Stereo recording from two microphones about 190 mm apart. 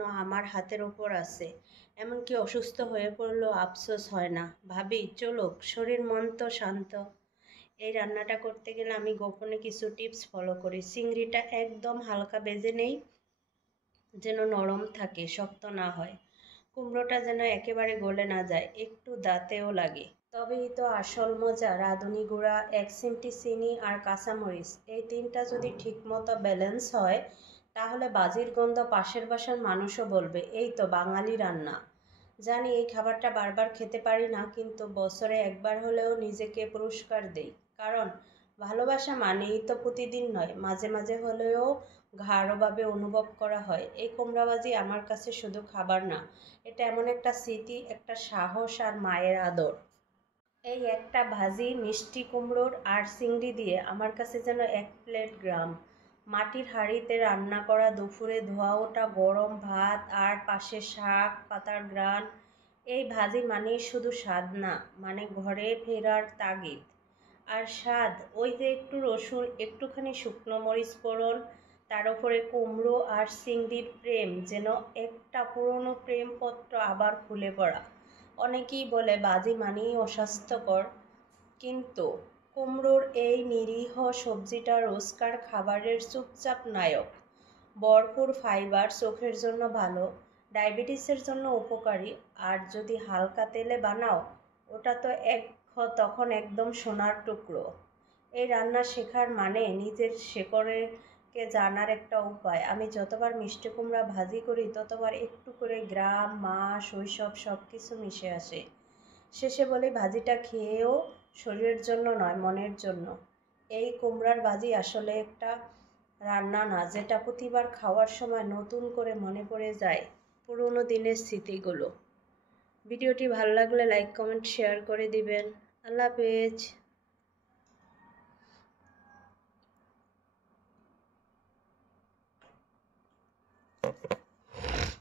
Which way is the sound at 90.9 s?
50° right (ahead or behind).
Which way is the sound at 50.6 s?
50° right (ahead or behind).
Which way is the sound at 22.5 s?
50° right (ahead or behind).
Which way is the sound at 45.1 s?
50° right (ahead or behind).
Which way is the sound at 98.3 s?
50° right (ahead or behind).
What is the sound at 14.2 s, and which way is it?
A woman's voice, 55° right (ahead or behind).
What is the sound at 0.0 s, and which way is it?
A woman's voice, 55° right (ahead or behind).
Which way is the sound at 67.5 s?
50° right (ahead or behind).